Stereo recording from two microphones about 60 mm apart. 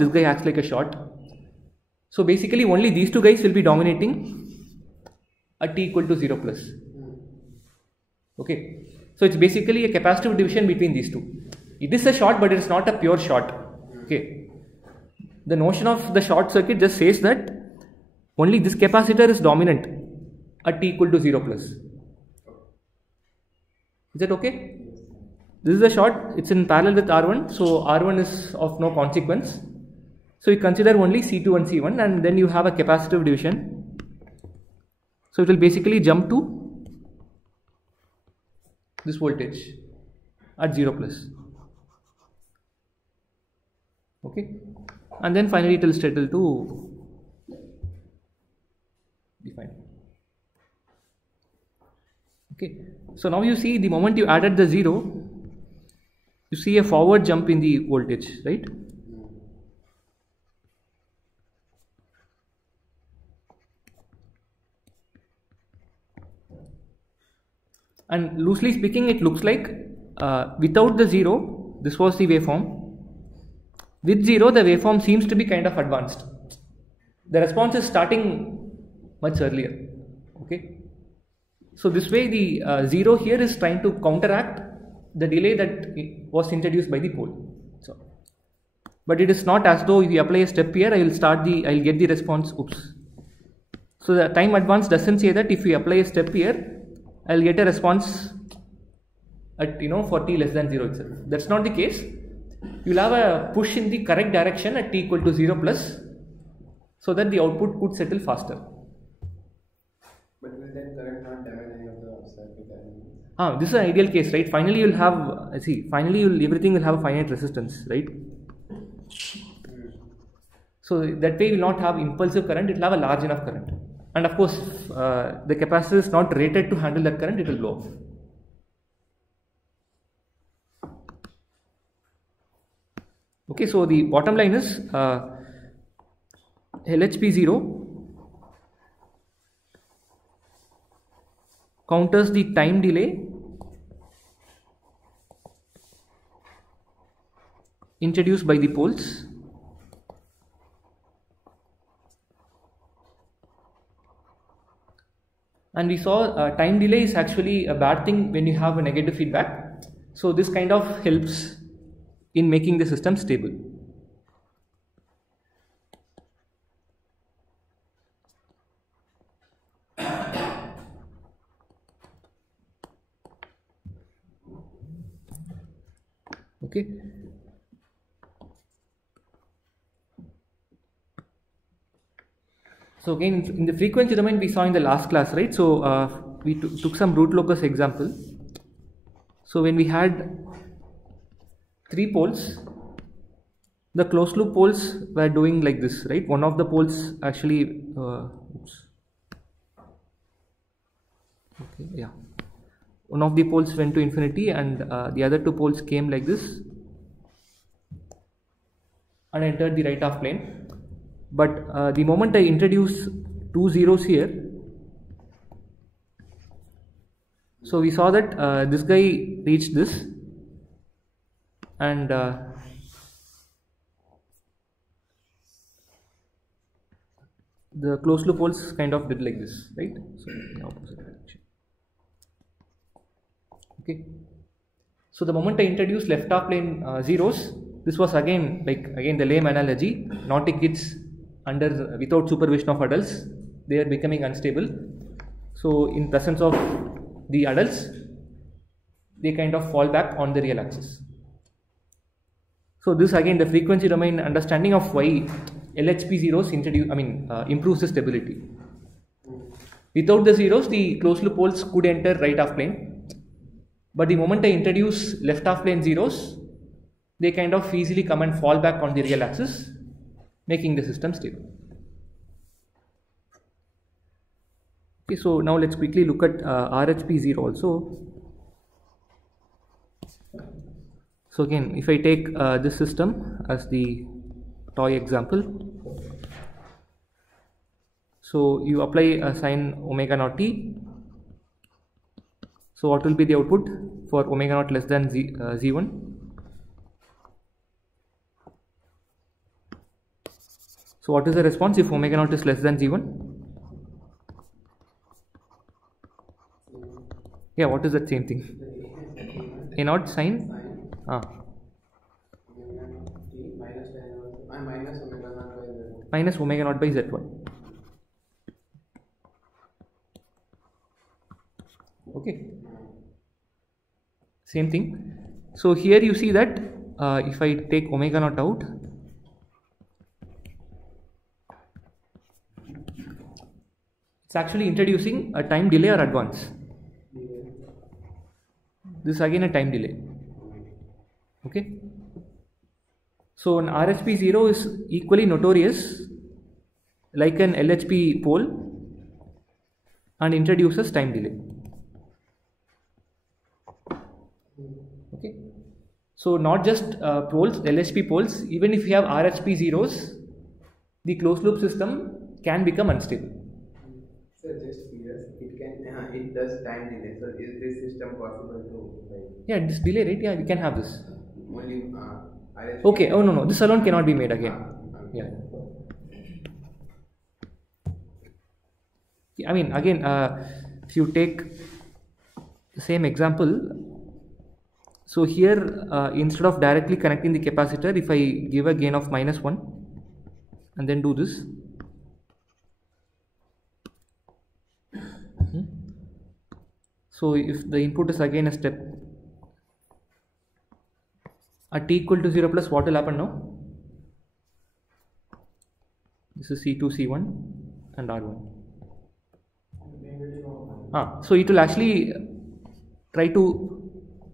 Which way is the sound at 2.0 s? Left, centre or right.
Right.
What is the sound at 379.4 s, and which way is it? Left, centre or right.
Speech, right.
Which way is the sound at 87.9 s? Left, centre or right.
Right.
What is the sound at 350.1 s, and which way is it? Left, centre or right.
Speech, right.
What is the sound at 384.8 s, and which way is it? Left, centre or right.
Speech, right.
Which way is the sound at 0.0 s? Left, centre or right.
Right.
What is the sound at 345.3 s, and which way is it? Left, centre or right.
Speech, right.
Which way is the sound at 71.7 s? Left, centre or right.
Centre.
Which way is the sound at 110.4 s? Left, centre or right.
Left.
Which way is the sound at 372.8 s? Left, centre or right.
Right.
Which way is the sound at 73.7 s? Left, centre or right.
Right.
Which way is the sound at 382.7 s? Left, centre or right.
Right.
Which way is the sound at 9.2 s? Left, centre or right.
Right.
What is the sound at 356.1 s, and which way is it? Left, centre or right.
A man's voice, right.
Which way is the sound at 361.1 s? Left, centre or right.
Right.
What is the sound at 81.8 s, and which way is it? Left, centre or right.
A man's voice, right.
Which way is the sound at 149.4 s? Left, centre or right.
Centre.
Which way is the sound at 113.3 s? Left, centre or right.
Right.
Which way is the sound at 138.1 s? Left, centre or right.
Centre.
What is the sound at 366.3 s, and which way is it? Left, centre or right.
A man's voice, left.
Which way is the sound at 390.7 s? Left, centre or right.
Right.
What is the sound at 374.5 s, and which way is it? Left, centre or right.
A man's voice, centre.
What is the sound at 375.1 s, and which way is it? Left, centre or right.
Speech, right.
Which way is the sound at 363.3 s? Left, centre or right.
Centre.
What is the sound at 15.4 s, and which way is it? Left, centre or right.
A man's voice, right.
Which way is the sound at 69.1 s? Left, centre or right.
Right.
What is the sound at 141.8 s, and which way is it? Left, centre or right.
Speech, right.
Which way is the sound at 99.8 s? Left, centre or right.
Right.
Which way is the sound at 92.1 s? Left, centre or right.
Centre.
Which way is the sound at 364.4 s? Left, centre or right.
Left.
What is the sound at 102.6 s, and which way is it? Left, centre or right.
Chuckle, centre.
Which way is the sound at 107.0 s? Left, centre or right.
Right.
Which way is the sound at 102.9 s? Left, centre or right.
Right.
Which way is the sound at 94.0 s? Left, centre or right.
Right.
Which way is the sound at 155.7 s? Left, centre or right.
Right.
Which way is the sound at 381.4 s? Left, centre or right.
Centre.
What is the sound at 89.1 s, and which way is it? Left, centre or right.
A man's voice, right.